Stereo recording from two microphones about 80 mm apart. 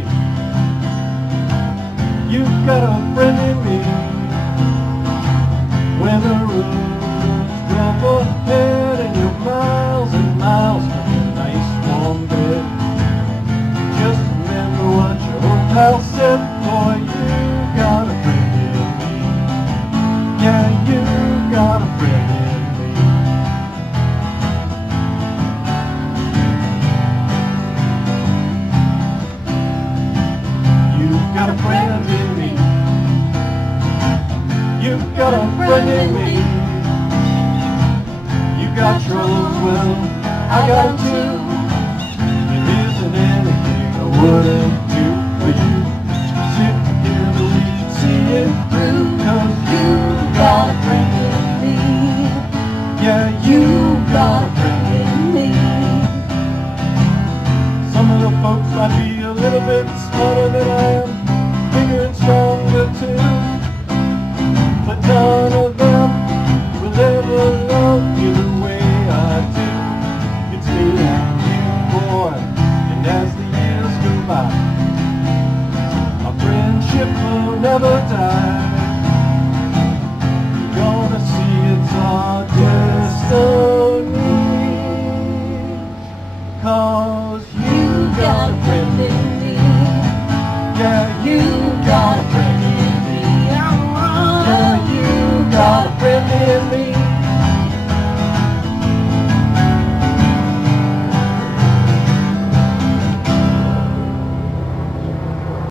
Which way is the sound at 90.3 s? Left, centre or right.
Centre.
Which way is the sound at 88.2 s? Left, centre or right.
Right.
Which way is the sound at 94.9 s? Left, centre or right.
Centre.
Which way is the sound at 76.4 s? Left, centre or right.
Centre.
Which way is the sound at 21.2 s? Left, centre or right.
Centre.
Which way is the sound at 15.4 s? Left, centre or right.
Centre.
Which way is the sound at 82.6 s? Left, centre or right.
Right.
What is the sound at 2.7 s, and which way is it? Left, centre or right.
Music, centre.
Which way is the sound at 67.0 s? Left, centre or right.
Centre.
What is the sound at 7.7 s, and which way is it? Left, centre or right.
Music, centre.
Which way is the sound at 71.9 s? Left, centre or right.
Centre.